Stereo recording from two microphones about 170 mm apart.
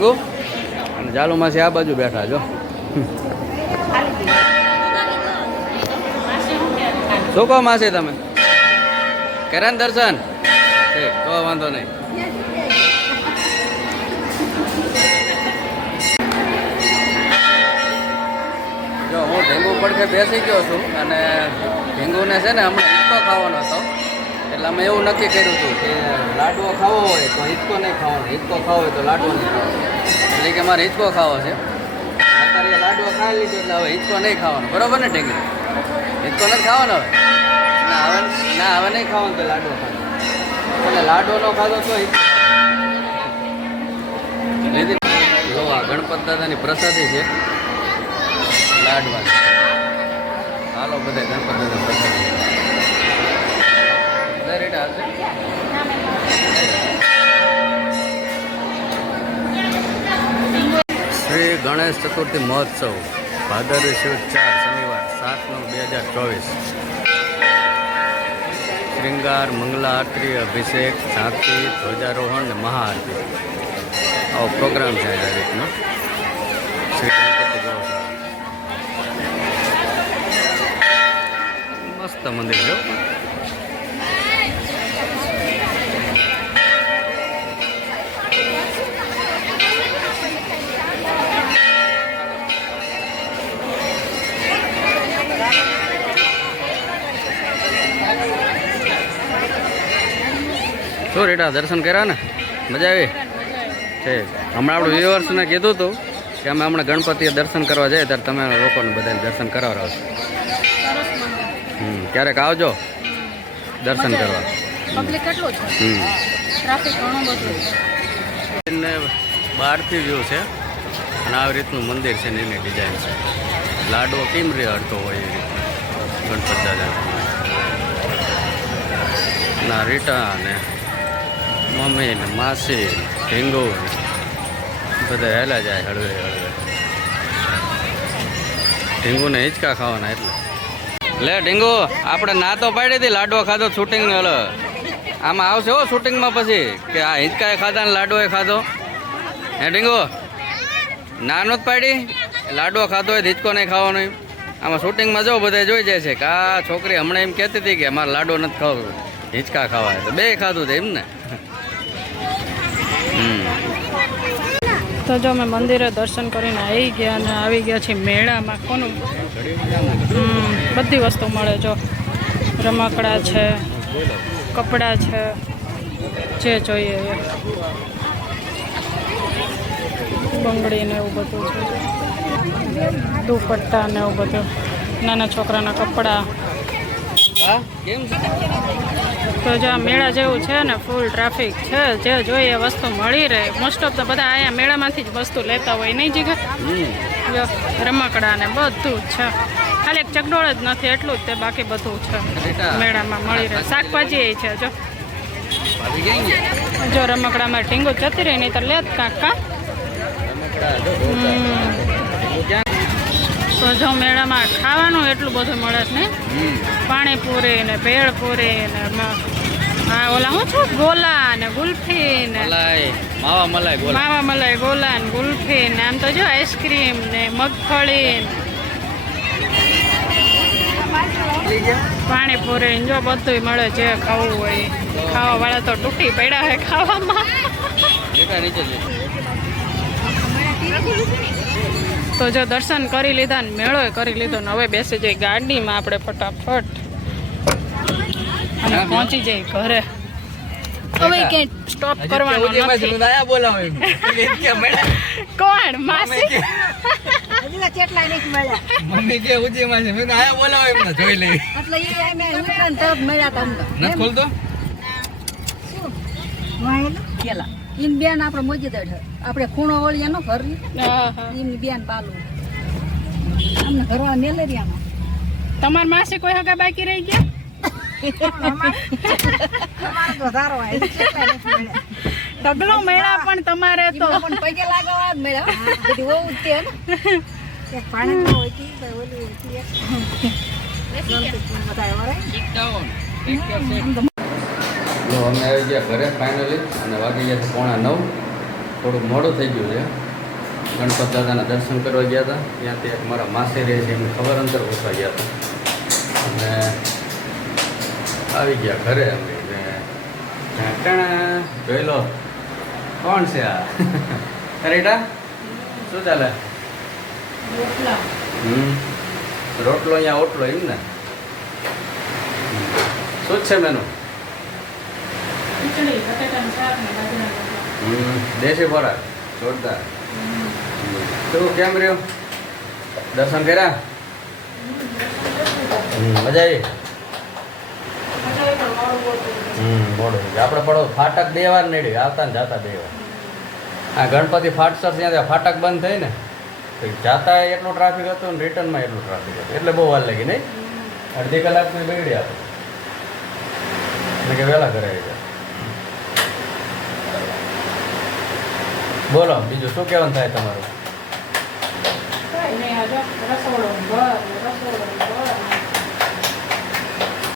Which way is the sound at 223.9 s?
5° right (ahead or behind).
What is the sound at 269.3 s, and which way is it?
Speech, 30° right (ahead or behind).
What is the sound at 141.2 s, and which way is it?
A man's voice, centre (ahead or behind).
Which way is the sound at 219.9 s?
5° right (ahead or behind).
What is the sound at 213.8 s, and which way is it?
Speech, 5° right (ahead or behind).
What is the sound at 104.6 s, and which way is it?
Speech, 5° right (ahead or behind).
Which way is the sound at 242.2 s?
10° right (ahead or behind).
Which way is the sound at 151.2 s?
5° left (ahead or behind).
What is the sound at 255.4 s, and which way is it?
Speech, centre (ahead or behind).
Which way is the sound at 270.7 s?
35° left (ahead or behind).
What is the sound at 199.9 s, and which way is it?
Speech, 5° right (ahead or behind).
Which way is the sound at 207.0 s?
10° right (ahead or behind).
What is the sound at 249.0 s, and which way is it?
Speech, 10° right (ahead or behind).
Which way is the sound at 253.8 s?
10° right (ahead or behind).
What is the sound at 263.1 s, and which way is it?
Speech, 35° right (ahead or behind).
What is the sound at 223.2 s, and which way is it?
Speech, 45° right (ahead or behind).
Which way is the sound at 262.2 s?
50° right (ahead or behind).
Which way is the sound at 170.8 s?
10° right (ahead or behind).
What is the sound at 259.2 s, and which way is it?
Speech, 90° right.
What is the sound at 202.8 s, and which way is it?
Speech, 5° right (ahead or behind).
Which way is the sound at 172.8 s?
5° right (ahead or behind).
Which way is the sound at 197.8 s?
5° right (ahead or behind).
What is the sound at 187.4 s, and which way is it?
Speech, 45° left (ahead or behind).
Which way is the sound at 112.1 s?
10° right (ahead or behind).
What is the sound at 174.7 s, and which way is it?
Speech, 10° right (ahead or behind).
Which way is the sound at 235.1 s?
Centre (ahead or behind).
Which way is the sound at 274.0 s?
45° right (ahead or behind).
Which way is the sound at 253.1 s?
45° left (ahead or behind).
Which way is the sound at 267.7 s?
25° right (ahead or behind).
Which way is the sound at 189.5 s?
5° right (ahead or behind).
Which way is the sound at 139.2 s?
Centre (ahead or behind).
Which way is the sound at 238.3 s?
35° right (ahead or behind).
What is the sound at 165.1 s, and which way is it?
Speech, 5° right (ahead or behind).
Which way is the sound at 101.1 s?
5° right (ahead or behind).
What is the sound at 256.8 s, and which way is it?
Vehicle, 10° left (ahead or behind).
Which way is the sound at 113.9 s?
10° right (ahead or behind).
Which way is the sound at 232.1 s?
10° right (ahead or behind).